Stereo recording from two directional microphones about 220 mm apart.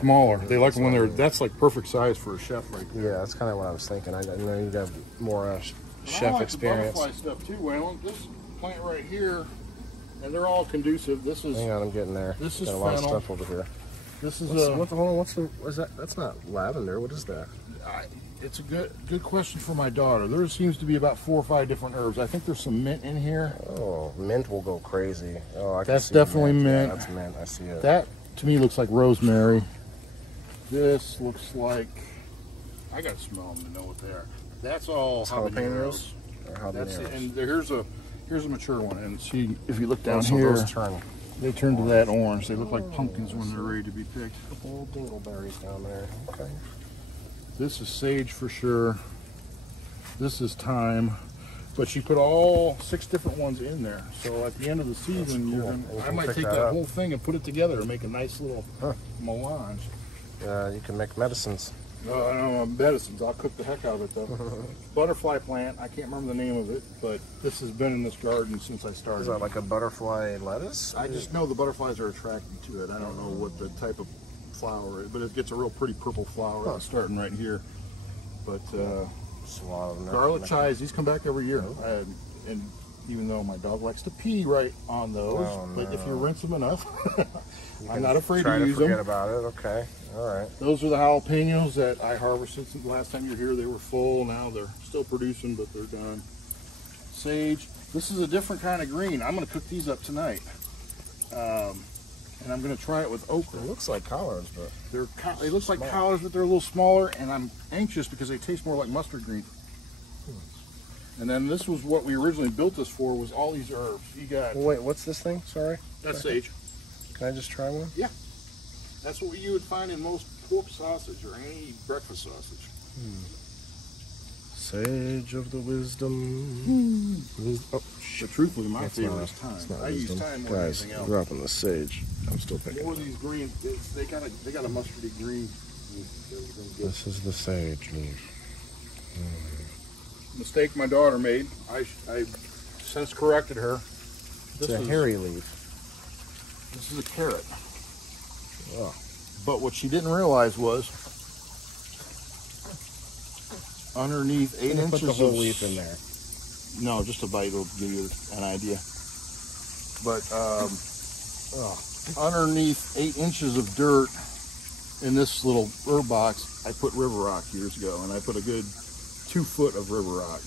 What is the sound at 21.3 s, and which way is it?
Speech, 30° left (ahead or behind).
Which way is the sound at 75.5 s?
20° left (ahead or behind).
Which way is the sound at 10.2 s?
40° left (ahead or behind).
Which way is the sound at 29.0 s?
Centre (ahead or behind).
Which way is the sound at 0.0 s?
45° left (ahead or behind).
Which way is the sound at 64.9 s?
40° left (ahead or behind).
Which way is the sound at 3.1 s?
15° left (ahead or behind).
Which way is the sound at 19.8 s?
30° left (ahead or behind).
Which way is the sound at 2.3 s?
Centre (ahead or behind).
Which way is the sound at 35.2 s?
5° left (ahead or behind).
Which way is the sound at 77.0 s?
40° left (ahead or behind).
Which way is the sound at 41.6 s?
45° left (ahead or behind).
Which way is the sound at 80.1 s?
35° left (ahead or behind).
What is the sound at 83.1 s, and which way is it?
Speech, 30° left (ahead or behind).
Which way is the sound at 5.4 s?
Centre (ahead or behind).